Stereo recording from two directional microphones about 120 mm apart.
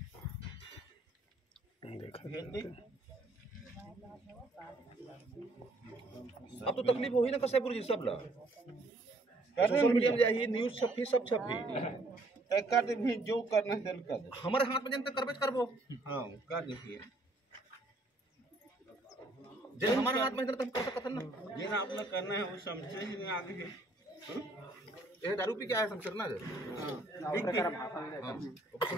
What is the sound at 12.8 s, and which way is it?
A man's voice, 25° left (ahead or behind).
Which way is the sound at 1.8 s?
50° left (ahead or behind).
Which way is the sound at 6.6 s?
55° left (ahead or behind).